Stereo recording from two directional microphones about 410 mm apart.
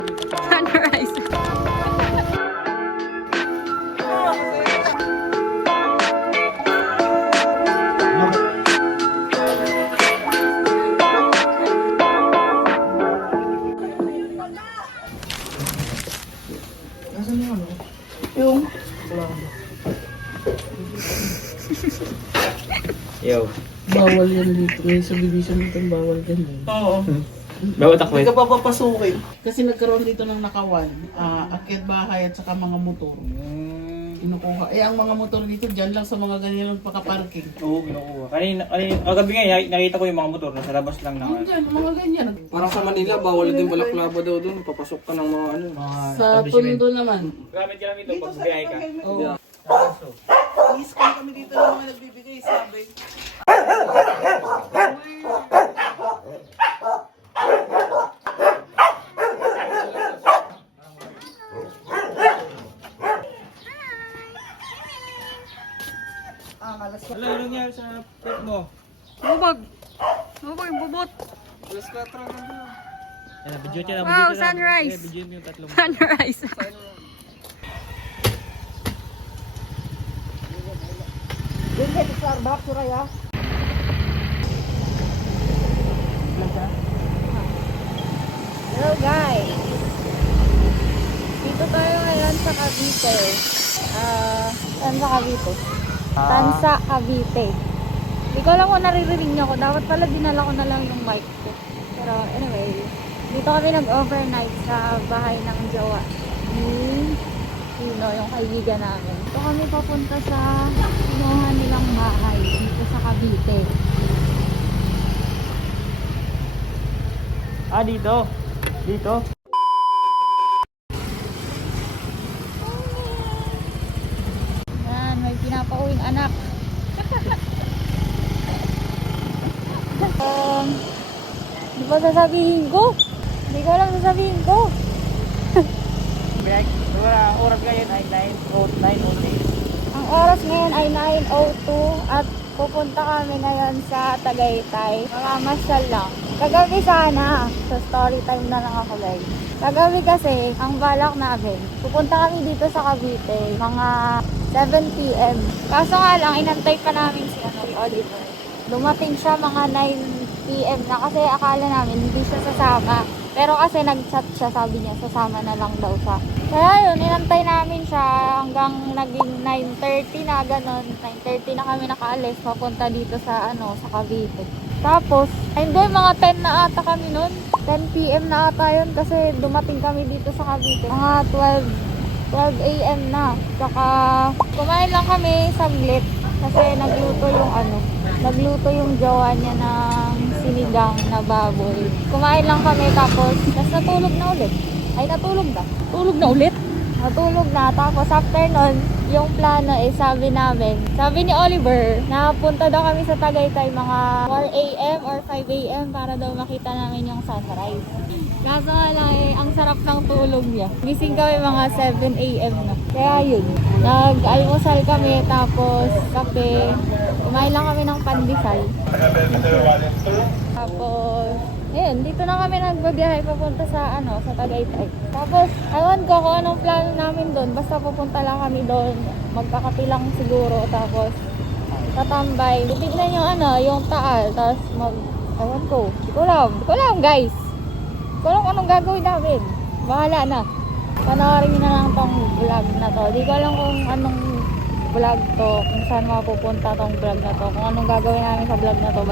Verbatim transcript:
Sunrise. Yung Yo. Bawal yan dito. Ngayon subdivision dito bawal ganyan. Oo. Bawal takwit. Hindi ka papapasukin. Kasi nagkaroon dito ng nakawan, uh, akyat bahay at saka mga motor. Mm. Kinukuha. Eh ang mga motor dito dyan lang sa mga ganyan pagka-parking. Oo, kinukuha. Kanina, kanina, oh, gabi nga nakita ko yung mga motor nasa labas lang na. Oh, dyan, mga ganyan. Parang sa Manila, bawal din balaklava daw doon. Papasok ka ng mga ano. Mga sa Tondo naman. Gamit ka lang ito pag biyay ka. Oo. I-scan kami dito ng mga nagbibigay, sabi. Wala, ano nangyari sa pet mo? Bubog! Bubog yung bubot! Alas kwatro na doon. Wow, sunrise! Sunrise! Hindi, sa Starbucks, Suraya. Hello guys! Dito tayo ngayon sa Cavite. Ah, saan sa Cavite? Tansa, Cavite. Hindi ko alam kung naririnig niyo ako. Dapat pala dinala ko na lang yung mic ko. Pero anyway, dito kami nag-overnight sa bahay ng jowa ni Sino, yung kaibigan namin. Ito kami papunta sa pinuhan nilang bahay dito sa Cavite. Ah, dito? Dito? Yan, may pinapauwing anak. um, Di ba sasabihin ko? Hindi ko alam sasabihin ko. Uh, oras ngayon ay nine oh eight. Ang oras ngayon ay nine oh two at pupunta kami ngayon sa Tagaytay. Mamamasyal lang. Kagabi sana, sa story time na lang ako guys. Kagabi kasi, ang balak namin, pupunta kami dito sa Cavite, mga seven p m Kaso nga lang, inantay pa namin si, ano, si Oliver. Dumating siya mga nine p m na kasi akala namin hindi siya sasama. Pero kasi nag-chat siya, sabi niya, sasama na lang daw siya. Kaya yun, inantay namin siya hanggang naging nine thirty na gano'n. nine thirty na kami nakaalis, papunta dito sa, ano, sa Cavite. Tapos, hindi, mga ten na ata kami nun. ten p m na ata yun kasi dumating kami dito sa Cavite. Mga twelve a m na. Saka, kumain lang kami saglit kasi nagluto yung, ano, nagluto yung jowa niya ng sinigang na baboy. Kumain lang kami tapos tas natulog na ulit. Ay, natulog na. Tulog na ulit? Natulog na. Tapos after nun, yung plano eh sabi namin, sabi ni Oliver, na punta daw kami sa Tagaytay mga four a m or five a m para daw makita namin yung sunrise. Kaso nga lang eh, ang sarap ng tulog niya. Gising kami mga seven a m na. Kaya yun, nag-almusal kami tapos kape. Kumain lang kami ng pandesal. Tapos, ayun, dito na kami nagbabiyahe papunta sa, ano, sa Tagaytay. Tapos, ewan ko kung anong plano namin doon. Basta pupunta lang kami doon. Magkakapi lang siguro. Tapos, tatambay. Titignan yung, ano, yung Taal. Tapos, mag, ewan ko. Di ko alam. Di ko alam, guys. Di ko alam anong gagawin namin. Bahala na. Panoorin na lang tong vlog na to. Di ko alam kung anong vlog to, kung saan mapupunta tong vlog na to, kung anong gagawin namin sa vlog na to.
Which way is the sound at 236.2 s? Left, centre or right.
Centre.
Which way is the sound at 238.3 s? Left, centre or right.
Centre.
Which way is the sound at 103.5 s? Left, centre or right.
Centre.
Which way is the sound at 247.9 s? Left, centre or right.
Centre.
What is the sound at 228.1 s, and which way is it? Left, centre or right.
Speech, centre.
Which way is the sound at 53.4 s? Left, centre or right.
Centre.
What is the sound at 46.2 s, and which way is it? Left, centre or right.
Speech, right.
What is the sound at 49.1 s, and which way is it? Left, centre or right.
Speech, centre.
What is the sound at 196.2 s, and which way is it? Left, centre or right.
Speech, centre.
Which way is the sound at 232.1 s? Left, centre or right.
Centre.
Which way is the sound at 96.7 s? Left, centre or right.
Centre.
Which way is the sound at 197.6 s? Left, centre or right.
Centre.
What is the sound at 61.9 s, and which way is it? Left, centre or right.
Dog, centre.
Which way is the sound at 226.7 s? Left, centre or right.
Centre.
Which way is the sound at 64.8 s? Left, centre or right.
Centre.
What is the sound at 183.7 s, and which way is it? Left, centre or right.
Speech, centre.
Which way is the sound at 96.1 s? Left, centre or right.
Centre.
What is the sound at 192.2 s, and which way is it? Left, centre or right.
Speech, centre.